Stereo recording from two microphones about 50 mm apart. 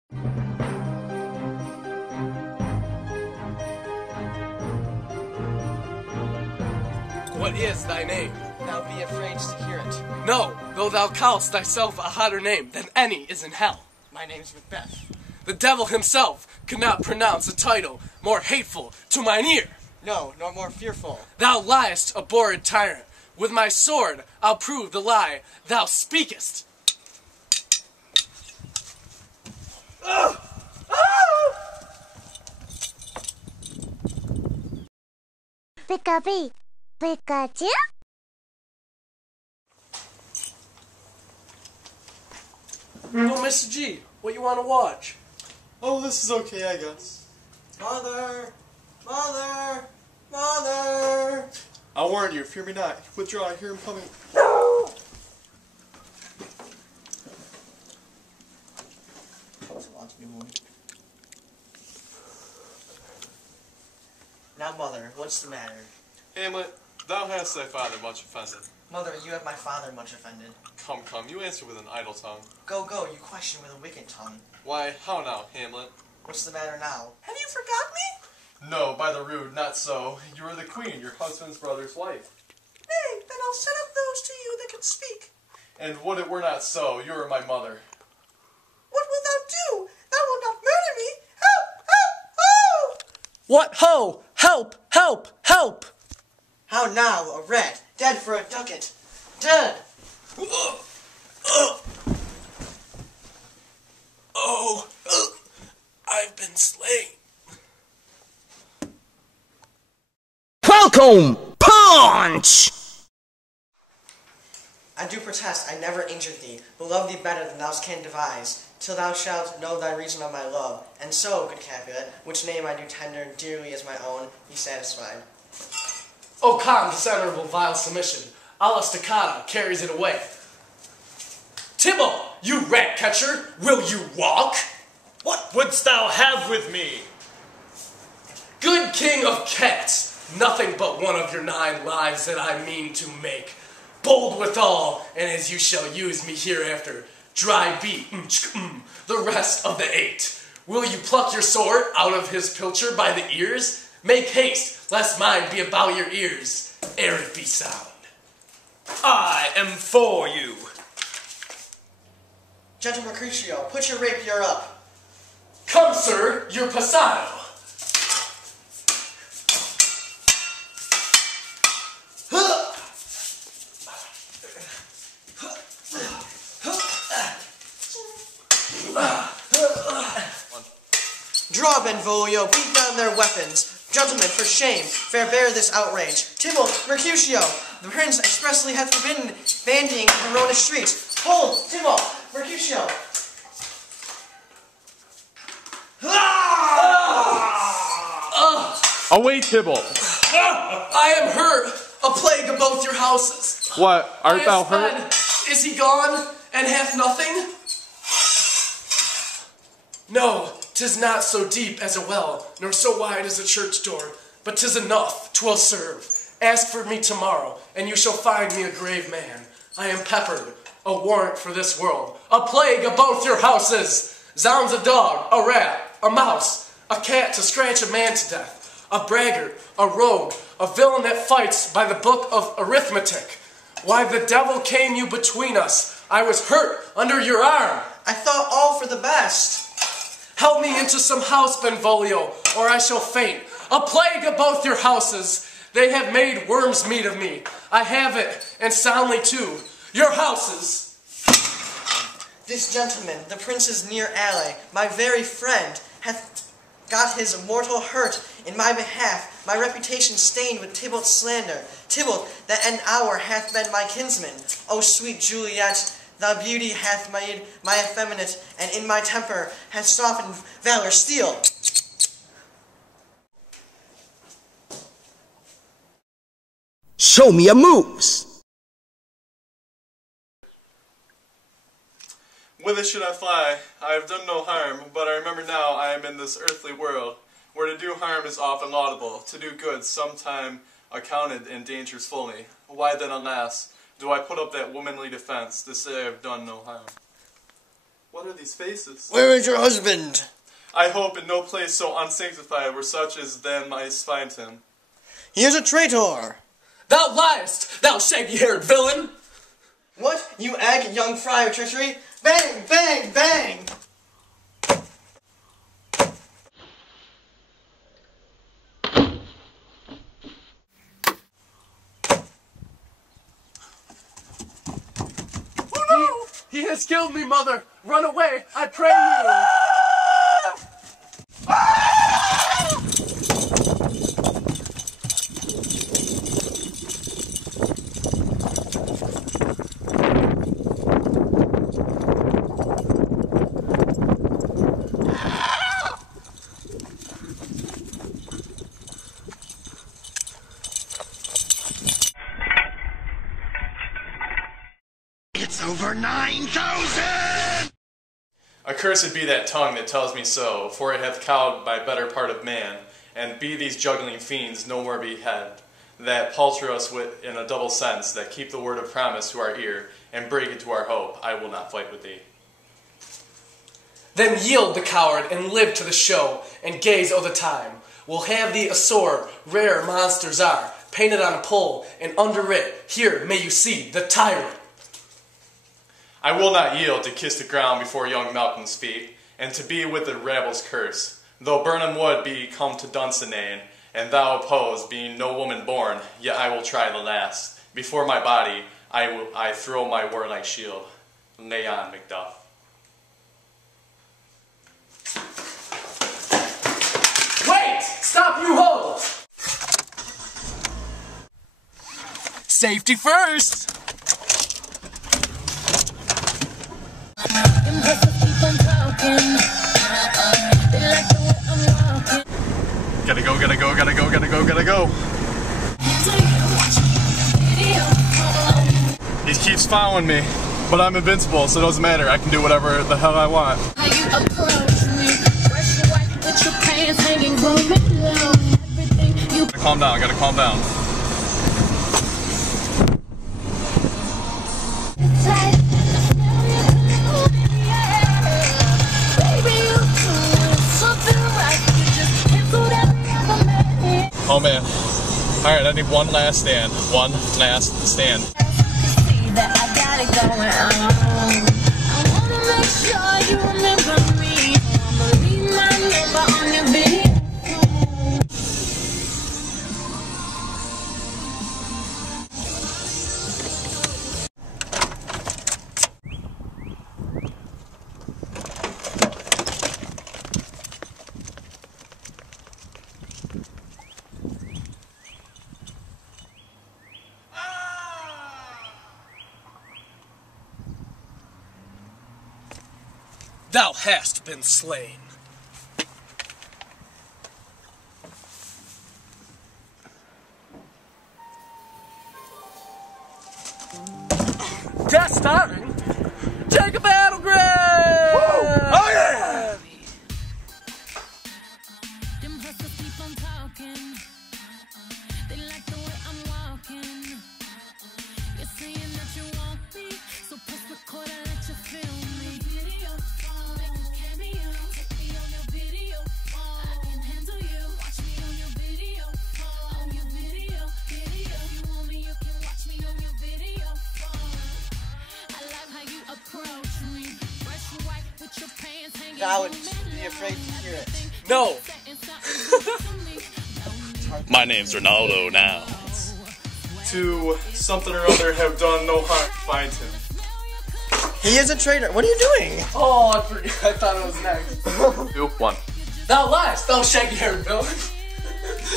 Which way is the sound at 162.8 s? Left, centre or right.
Centre.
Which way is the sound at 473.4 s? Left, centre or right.
Right.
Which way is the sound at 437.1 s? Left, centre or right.
Centre.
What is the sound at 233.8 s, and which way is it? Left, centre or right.
A man's voice, centre.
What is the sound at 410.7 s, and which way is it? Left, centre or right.
Power windows, right.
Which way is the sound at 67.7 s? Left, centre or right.
Right.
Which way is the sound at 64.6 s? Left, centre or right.
Centre.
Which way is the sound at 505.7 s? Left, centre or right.
Centre.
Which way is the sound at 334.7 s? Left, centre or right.
Centre.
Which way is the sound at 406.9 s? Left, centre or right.
Centre.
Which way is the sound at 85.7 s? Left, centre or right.
Centre.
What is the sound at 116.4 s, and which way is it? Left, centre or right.
Speech, centre.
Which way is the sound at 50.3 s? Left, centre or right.
Left.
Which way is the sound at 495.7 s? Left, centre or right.
Right.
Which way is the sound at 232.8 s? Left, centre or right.
Centre.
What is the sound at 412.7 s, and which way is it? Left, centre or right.
Speech, centre.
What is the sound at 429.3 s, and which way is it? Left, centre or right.
Speech, centre.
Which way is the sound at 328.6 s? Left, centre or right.
Centre.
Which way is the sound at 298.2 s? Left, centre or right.
Left.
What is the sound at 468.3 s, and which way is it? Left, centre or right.
Music, centre.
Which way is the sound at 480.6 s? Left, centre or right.
Centre.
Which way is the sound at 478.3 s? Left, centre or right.
Centre.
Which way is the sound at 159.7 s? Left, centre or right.
Centre.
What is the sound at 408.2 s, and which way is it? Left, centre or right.
A man's voice, left.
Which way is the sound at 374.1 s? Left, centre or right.
Centre.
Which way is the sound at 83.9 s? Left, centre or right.
Centre.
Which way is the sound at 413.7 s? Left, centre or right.
Centre.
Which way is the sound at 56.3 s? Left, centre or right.
Centre.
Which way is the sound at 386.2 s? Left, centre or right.
Centre.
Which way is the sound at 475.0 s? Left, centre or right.
Centre.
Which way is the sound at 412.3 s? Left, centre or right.
Centre.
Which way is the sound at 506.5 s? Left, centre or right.
Right.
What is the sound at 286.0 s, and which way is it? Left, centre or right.
Speech, centre.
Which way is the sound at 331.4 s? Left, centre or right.
Centre.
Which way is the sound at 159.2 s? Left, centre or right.
Centre.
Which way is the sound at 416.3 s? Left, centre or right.
Centre.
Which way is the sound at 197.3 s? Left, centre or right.
Centre.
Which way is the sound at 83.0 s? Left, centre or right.
Centre.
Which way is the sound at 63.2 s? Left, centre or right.
Centre.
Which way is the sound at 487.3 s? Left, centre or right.
Centre.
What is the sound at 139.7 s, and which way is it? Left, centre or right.
Speech, centre.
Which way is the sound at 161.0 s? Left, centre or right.
Centre.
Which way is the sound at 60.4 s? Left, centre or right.
Centre.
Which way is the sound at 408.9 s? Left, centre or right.
Left.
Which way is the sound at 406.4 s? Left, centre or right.
Centre.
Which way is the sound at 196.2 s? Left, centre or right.
Centre.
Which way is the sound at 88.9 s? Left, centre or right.
Centre.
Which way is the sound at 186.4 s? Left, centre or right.
Centre.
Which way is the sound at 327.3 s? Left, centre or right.
Centre.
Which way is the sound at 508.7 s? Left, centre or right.
Centre.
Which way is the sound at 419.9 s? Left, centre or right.
Right.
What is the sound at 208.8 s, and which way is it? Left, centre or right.
Cutlery, centre.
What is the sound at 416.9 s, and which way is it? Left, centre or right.
Music, right.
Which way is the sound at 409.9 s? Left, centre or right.
Right.